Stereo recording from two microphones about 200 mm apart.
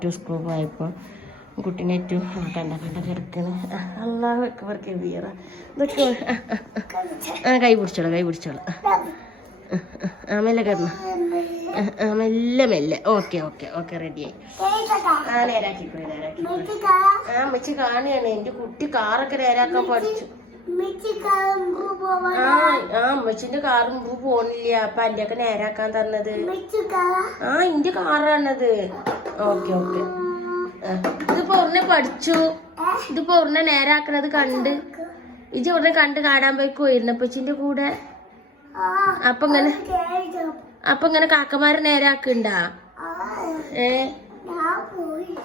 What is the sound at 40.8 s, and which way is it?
A woman's voice, 20° right (ahead or behind).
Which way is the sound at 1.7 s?
5° right (ahead or behind).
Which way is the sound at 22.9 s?
15° right (ahead or behind).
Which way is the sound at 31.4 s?
15° right (ahead or behind).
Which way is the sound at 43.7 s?
15° right (ahead or behind).